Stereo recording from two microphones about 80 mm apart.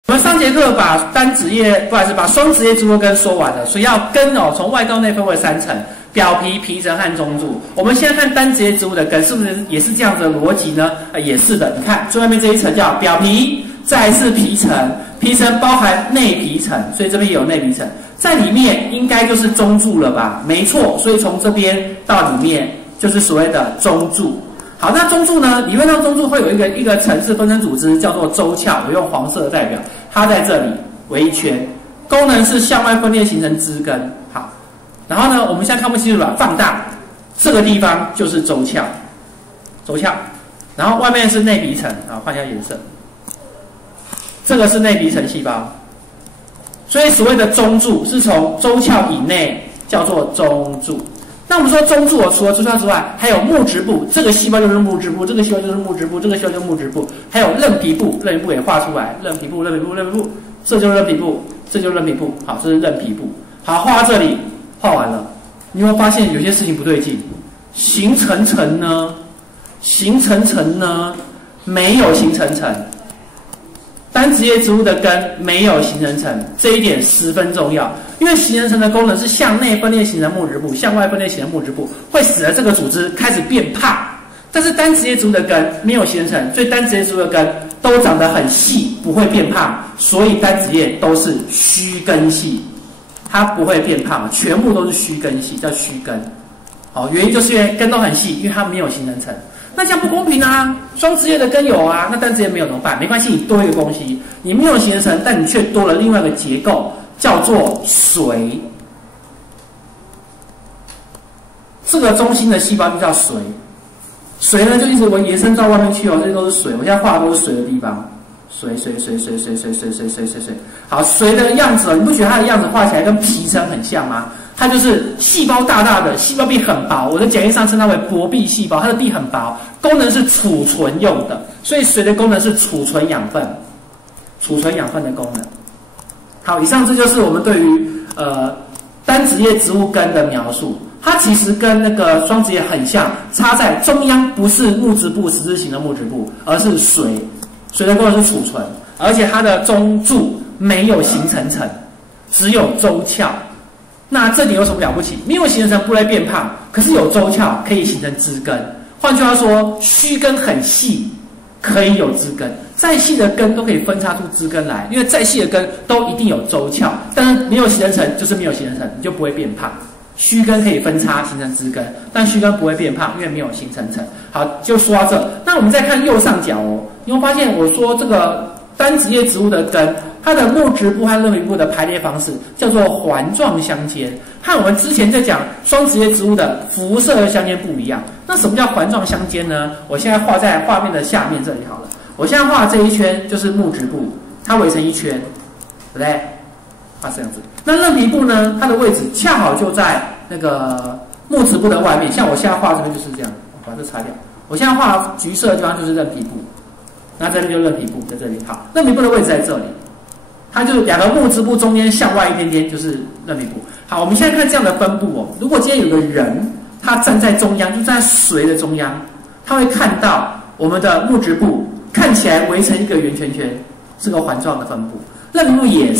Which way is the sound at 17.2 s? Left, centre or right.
Left.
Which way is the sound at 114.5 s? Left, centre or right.
Left.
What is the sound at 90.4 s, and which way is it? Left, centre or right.
A woman's voice, left.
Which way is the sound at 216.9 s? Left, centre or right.
Left.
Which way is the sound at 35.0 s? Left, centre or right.
Left.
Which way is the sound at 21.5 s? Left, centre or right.
Left.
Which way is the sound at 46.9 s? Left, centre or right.
Centre.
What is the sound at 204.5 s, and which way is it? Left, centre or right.
A woman's voice, left.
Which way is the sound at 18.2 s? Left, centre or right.
Left.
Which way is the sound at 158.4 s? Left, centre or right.
Centre.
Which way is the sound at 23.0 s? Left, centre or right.
Left.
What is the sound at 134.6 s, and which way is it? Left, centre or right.
A woman's voice, left.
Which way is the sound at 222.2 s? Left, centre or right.
Left.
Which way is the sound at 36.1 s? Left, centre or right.
Left.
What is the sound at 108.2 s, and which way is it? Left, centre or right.
Speech, left.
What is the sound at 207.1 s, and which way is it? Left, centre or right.
A man's voice, left.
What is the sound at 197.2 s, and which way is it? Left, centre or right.
A woman's voice, left.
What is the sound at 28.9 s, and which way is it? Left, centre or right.
A woman's voice, left.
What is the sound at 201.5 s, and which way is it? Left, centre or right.
A woman's voice, left.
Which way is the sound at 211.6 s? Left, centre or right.
Left.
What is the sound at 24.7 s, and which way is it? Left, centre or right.
A woman's voice, left.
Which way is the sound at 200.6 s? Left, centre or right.
Centre.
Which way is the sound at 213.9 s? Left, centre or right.
Left.